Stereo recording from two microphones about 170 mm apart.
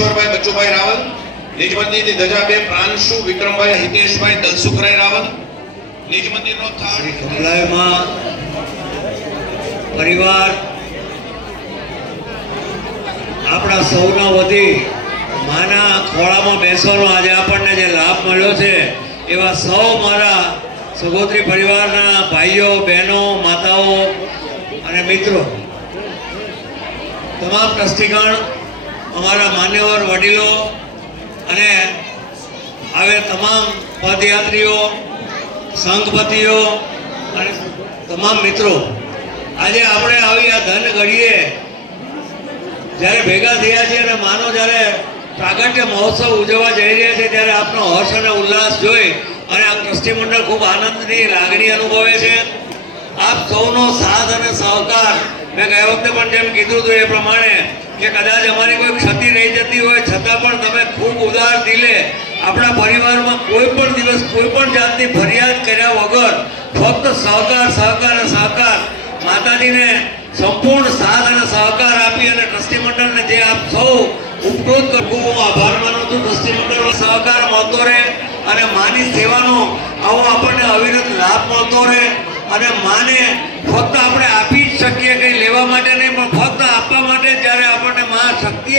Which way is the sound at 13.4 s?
90° right.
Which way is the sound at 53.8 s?
75° right (ahead or behind).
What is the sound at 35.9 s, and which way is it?
A man's voice, 90° right.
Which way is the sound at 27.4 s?
90° right.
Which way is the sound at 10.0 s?
90° right.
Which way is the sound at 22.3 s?
90° right.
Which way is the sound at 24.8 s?
90° right.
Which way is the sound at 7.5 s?
90° right.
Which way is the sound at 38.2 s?
90° right.